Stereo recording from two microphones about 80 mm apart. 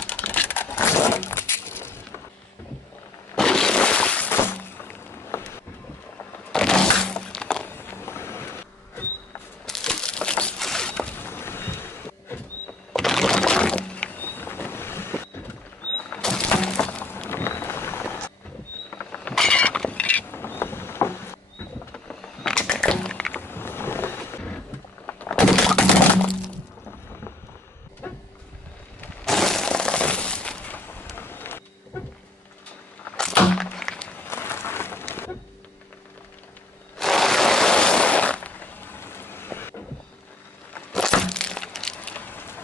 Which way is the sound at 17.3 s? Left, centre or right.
Left.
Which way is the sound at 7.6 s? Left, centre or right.
Left.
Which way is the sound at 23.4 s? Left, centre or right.
Left.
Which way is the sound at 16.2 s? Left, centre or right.
Centre.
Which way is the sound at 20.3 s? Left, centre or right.
Left.